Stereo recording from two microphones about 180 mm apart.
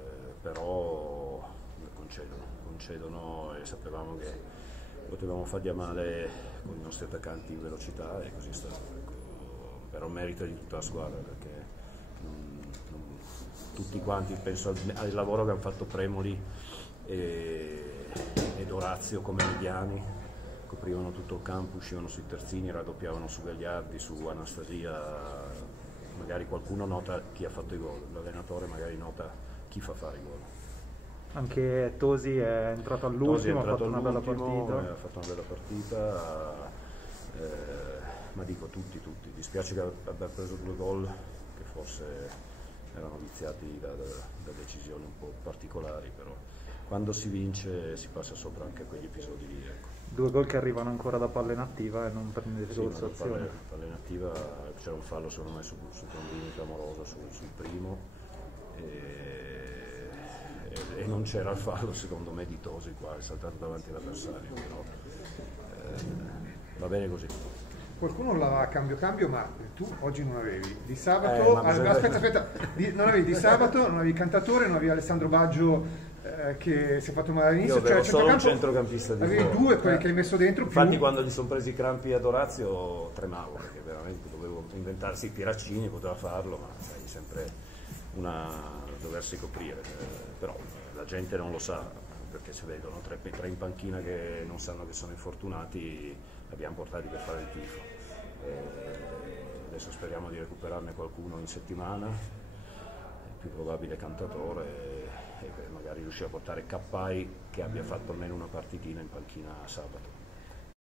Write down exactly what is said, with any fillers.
eh, però concedono, concedono e sapevamo che potevamo fargli a male con i nostri attaccanti in velocità e così è stato. Ecco. Però merito di tutta la squadra, perché non, non, tutti quanti, penso al, al lavoro che hanno fatto Premoli e, ed Orazio come mediani, coprivano tutto il campo, uscivano sui terzini, raddoppiavano su Gagliardi, su Anastasia, magari qualcuno nota chi ha fatto i gol, l'allenatore magari nota chi fa fare i gol. Anche Tosi è entrato all'ultimo, ha fatto una bella partita. Ha fatto una bella partita, eh, ma dico tutti, tutti. Dispiace che abbia preso due gol che forse erano viziati da, da, da decisioni un po' particolari, però quando si vince si passa sopra anche a quegli episodi lì. Ecco. Due gol che arrivano ancora da palla inattiva e non prende risoluzione. Sì, palla inattiva c'era un fallo secondo me su, su Trombini clamoroso sul, sul primo e, e, e non c'era il fallo secondo me di Tosi qua, è saltato davanti all'avversario, però eh, va bene così. Qualcuno l'aveva cambio cambio, ma tu oggi non avevi. Di sabato, eh, allora, aspetta, aspetta, di, non avevi di sabato, non avevi Cantatore, non avevi Alessandro Baggio eh, che si è fatto male all'inizio. Io avevo cioè, solo un centrocampista di avevi due, quelli eh. che hai messo dentro. Infatti più... quando gli sono presi i crampi ad Orazio tremavo, perché veramente dovevo inventarsi i Piraccini, poteva farlo, ma sai, sempre una doversi coprire. Eh, però la gente non lo sa, perché se vedono tre, tre in panchina che non sanno che sono infortunati, li abbiamo portati per fare il tifo. Eh, adesso speriamo di recuperarne qualcuno in settimana, il più probabile Cantatore, e, e magari riuscire a portare Cappai che abbia fatto almeno una partitina in panchina sabato.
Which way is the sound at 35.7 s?
20° left (ahead or behind).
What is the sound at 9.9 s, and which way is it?
Speech, 10° left (ahead or behind).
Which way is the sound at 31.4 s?
10° right (ahead or behind).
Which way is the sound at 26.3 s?
5° left (ahead or behind).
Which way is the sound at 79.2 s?
75° left (ahead or behind).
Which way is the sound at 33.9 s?
5° right (ahead or behind).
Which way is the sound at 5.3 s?
10° left (ahead or behind).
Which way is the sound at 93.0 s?
5° left (ahead or behind).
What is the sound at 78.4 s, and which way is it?
A man's voice, 15° left (ahead or behind).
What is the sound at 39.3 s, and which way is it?
Speech, 15° left (ahead or behind).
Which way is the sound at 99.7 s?
10° left (ahead or behind).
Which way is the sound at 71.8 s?
65° left (ahead or behind).